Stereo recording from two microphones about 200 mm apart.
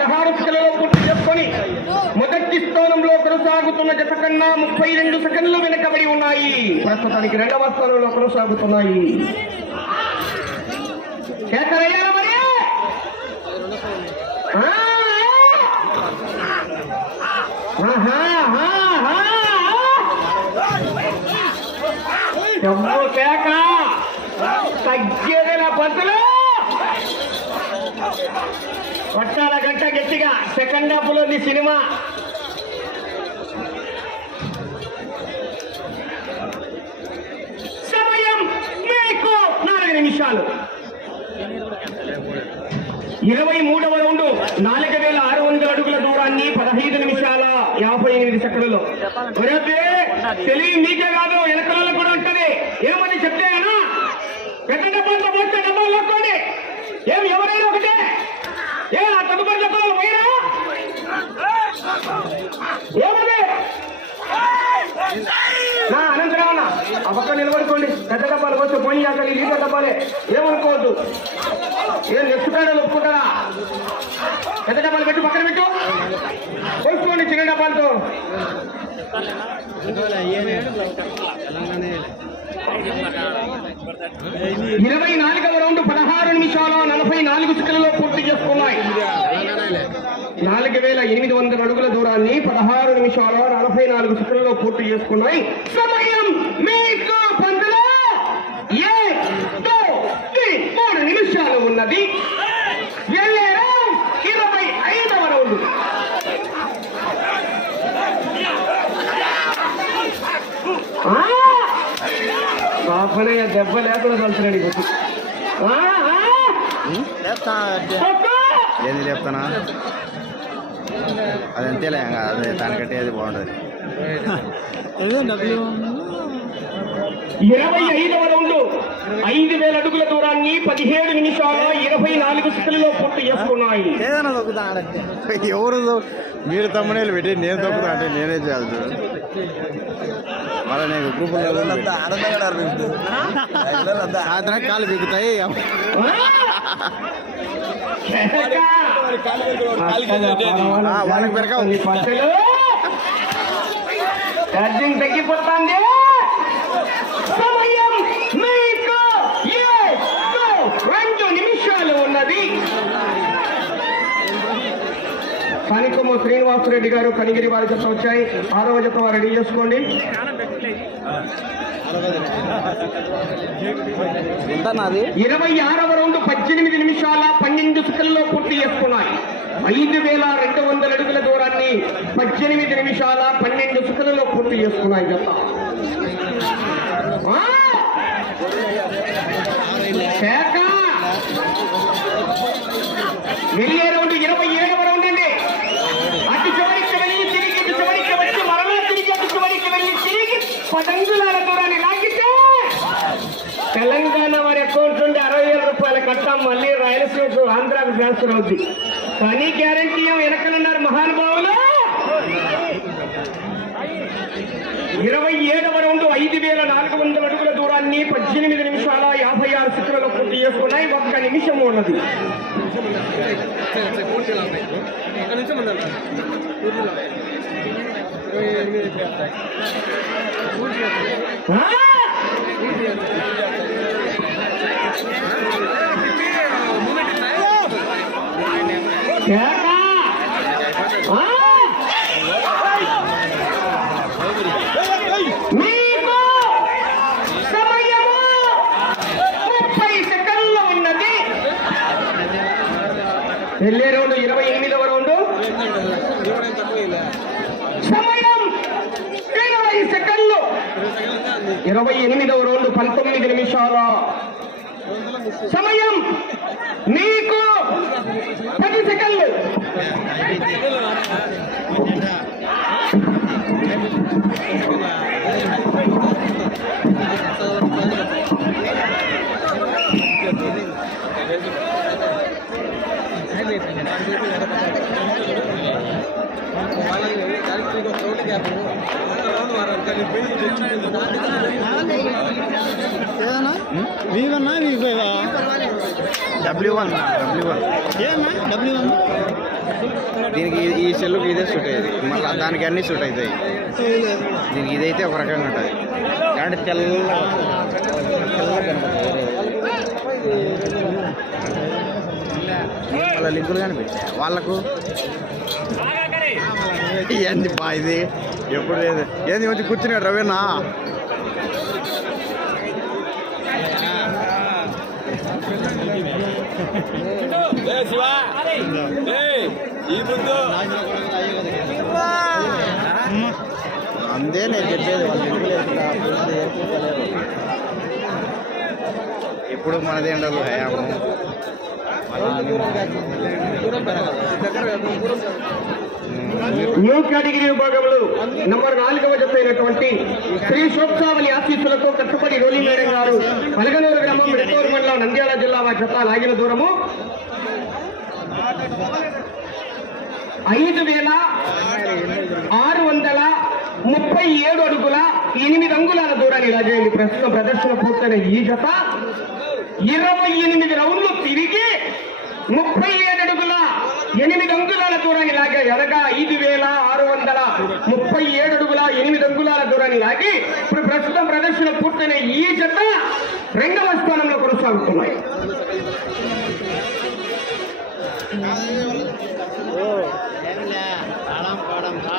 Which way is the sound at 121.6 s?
10° right (ahead or behind).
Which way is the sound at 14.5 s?
55° left (ahead or behind).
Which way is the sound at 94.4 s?
55° left (ahead or behind).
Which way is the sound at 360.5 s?
60° left (ahead or behind).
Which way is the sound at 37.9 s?
40° right (ahead or behind).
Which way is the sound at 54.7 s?
40° right (ahead or behind).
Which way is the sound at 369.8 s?
55° left (ahead or behind).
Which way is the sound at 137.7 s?
20° left (ahead or behind).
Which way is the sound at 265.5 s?
55° left (ahead or behind).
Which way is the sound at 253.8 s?
55° left (ahead or behind).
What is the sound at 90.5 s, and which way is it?
A man's voice, 55° left (ahead or behind).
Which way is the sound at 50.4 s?
45° right (ahead or behind).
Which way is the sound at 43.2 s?
40° right (ahead or behind).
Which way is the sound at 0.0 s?
55° left (ahead or behind).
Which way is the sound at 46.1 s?
40° right (ahead or behind).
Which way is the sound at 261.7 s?
55° left (ahead or behind).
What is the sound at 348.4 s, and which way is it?
A man's voice, 60° left (ahead or behind).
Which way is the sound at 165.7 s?
55° left (ahead or behind).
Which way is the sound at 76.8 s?
55° left (ahead or behind).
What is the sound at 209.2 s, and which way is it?
A man's voice, 40° right (ahead or behind).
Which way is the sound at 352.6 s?
30° left (ahead or behind).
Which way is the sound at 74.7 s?
55° left (ahead or behind).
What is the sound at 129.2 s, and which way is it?
A man's voice, 45° right (ahead or behind).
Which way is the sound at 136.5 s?
10° right (ahead or behind).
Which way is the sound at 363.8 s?
60° left (ahead or behind).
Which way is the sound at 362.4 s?
60° left (ahead or behind).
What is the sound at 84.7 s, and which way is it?
A man's voice, 55° left (ahead or behind).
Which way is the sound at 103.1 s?
55° left (ahead or behind).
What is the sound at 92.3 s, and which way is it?
A man's voice, 55° left (ahead or behind).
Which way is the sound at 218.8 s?
45° right (ahead or behind).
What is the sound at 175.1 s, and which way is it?
A man's voice, 55° left (ahead or behind).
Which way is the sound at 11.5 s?
55° left (ahead or behind).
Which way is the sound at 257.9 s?
55° left (ahead or behind).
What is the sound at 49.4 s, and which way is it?
A man's voice, 40° right (ahead or behind).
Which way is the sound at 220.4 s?
45° right (ahead or behind).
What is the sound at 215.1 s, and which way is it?
A man's voice, 45° right (ahead or behind).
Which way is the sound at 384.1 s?
55° left (ahead or behind).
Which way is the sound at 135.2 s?
15° right (ahead or behind).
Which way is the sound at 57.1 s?
40° right (ahead or behind).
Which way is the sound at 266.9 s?
55° left (ahead or behind).